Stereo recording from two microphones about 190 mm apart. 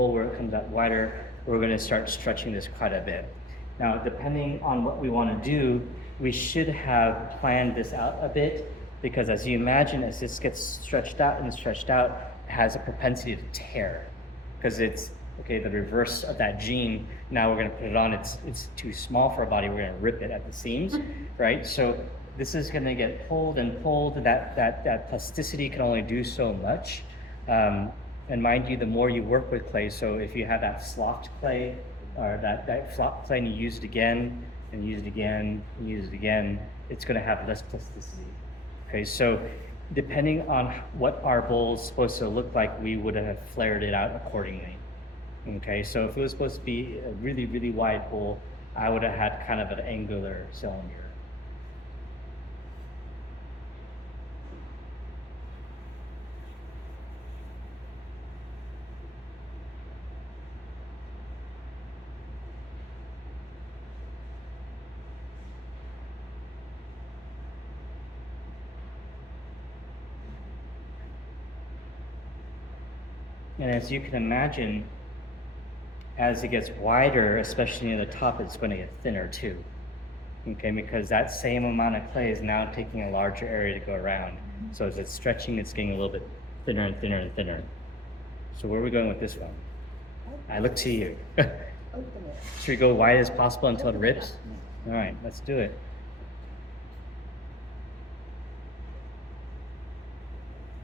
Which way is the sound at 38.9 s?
50° left (ahead or behind).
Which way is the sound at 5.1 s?
45° left (ahead or behind).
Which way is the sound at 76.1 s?
50° left (ahead or behind).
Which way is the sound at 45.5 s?
50° left (ahead or behind).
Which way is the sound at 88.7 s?
45° left (ahead or behind).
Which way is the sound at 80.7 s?
50° left (ahead or behind).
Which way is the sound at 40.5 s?
45° left (ahead or behind).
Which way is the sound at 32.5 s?
55° left (ahead or behind).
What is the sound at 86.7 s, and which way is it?
Speech, 30° left (ahead or behind).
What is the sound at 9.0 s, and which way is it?
A man's voice, 45° left (ahead or behind).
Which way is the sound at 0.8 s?
45° left (ahead or behind).